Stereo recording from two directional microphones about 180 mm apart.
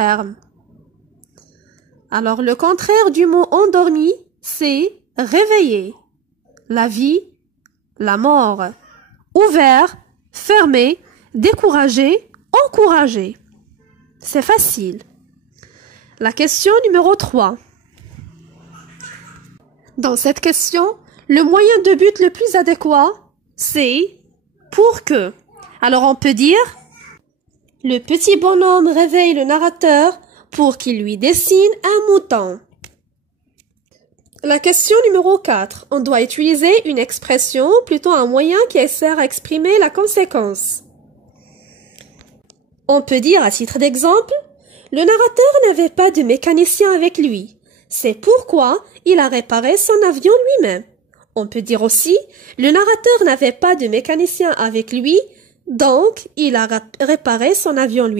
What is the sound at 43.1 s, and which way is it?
A woman's voice, 50° right (ahead or behind).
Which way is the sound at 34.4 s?
45° right (ahead or behind).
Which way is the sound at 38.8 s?
45° right (ahead or behind).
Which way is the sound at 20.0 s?
45° right (ahead or behind).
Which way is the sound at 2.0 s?
50° right (ahead or behind).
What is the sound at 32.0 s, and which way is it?
Speech, 30° right (ahead or behind).